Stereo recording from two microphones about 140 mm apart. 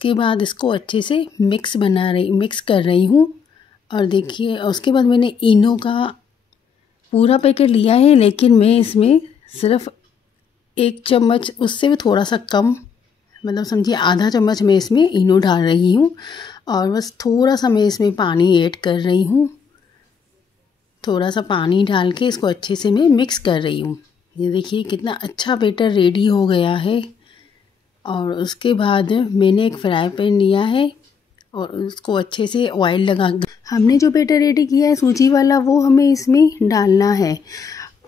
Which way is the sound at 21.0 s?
30° left (ahead or behind).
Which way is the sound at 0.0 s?
35° left (ahead or behind).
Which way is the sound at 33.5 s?
25° left (ahead or behind).